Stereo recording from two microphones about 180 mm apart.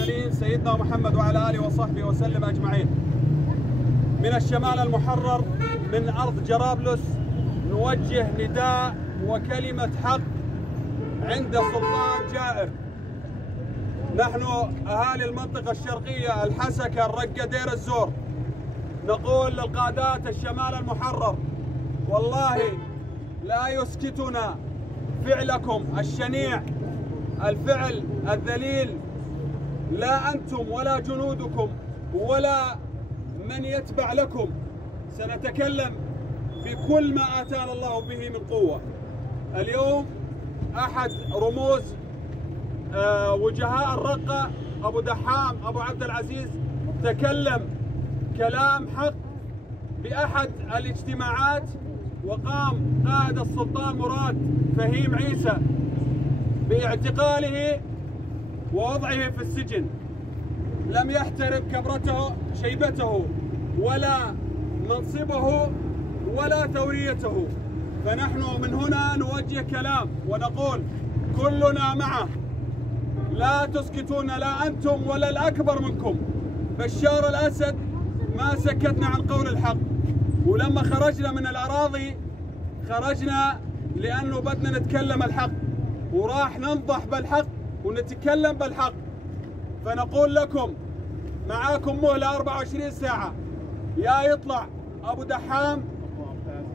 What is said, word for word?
سيدنا محمد وعلى آله وصحبه وسلم أجمعين. من الشمال المحرر من أرض جرابلس نوجه نداء وكلمة حق عند سلطان جائر. نحن أهالي المنطقة الشرقية الحسكة الرقة دير الزور نقول للقادات الشمال المحرر والله لا يسكتنا فعلكم الشنيع، الفعل الذليل. لا أنتم ولا جنودكم ولا من يتبع لكم سنتكلم بكل ما آتانا الله به من قوة. اليوم أحد رموز أه وجهاء الرقة أبو دحام أبو عبد العزيز تكلم كلام حق بأحد الاجتماعات، وقام قائد السلطان مراد فهيم عيسى باعتقاله ووضعه في السجن. لم يحترم كبرته شيبته ولا منصبه ولا ثوريته. فنحن من هنا نوجه كلام ونقول كلنا معه، لا تسكتون لا أنتم ولا الأكبر منكم. بشار الأسد ما سكتنا عن قول الحق، ولما خرجنا من الأراضي خرجنا لأنه بدنا نتكلم الحق، وراح ننضح بالحق ونتكلم بالحق. فنقول لكم معاكم مهلة أربعة وعشرين ساعة، يا يطلع أبو دحام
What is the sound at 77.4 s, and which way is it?
A man's voice, centre (ahead or behind).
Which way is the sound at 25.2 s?
10° left (ahead or behind).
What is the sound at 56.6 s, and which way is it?
Speech, 5° left (ahead or behind).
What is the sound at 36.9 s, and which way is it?
Speech, 55° right (ahead or behind).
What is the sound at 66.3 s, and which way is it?
A man's voice, 65° left (ahead or behind).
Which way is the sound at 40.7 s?
5° right (ahead or behind).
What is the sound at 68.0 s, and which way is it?
Speech, 35° left (ahead or behind).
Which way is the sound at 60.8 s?
20° left (ahead or behind).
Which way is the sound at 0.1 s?
Centre (ahead or behind).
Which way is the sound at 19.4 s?
5° left (ahead or behind).